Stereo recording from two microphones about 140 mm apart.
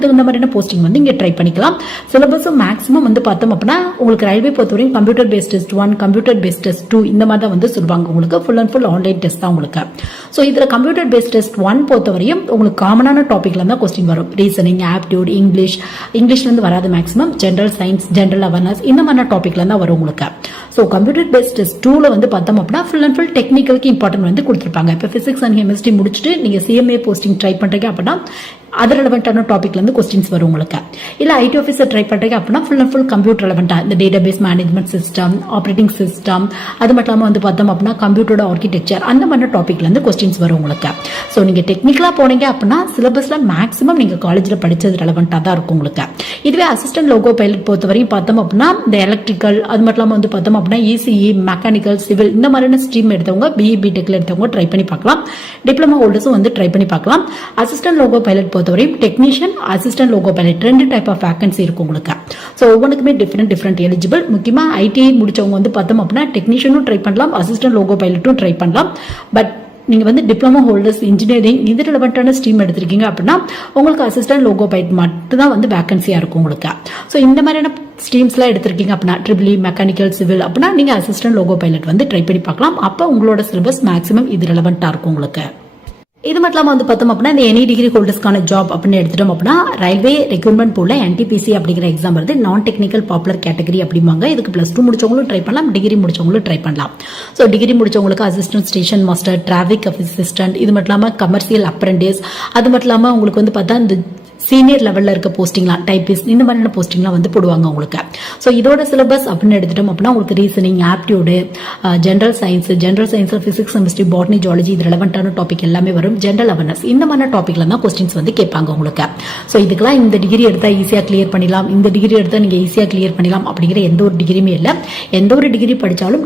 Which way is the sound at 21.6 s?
5° left (ahead or behind).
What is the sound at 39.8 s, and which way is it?
A woman's voice, 5° left (ahead or behind).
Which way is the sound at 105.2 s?
Centre (ahead or behind).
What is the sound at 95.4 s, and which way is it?
A woman's voice, 5° left (ahead or behind).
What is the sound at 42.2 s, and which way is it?
A woman's voice, 5° left (ahead or behind).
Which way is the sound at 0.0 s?
10° left (ahead or behind).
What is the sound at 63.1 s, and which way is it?
A woman's voice, centre (ahead or behind).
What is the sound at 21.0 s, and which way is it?
A woman's voice, 15° left (ahead or behind).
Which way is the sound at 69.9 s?
5° left (ahead or behind).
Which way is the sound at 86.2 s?
10° left (ahead or behind).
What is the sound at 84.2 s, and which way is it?
A woman's voice, 5° left (ahead or behind).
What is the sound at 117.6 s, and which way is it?
Speech, centre (ahead or behind).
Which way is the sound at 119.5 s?
10° left (ahead or behind).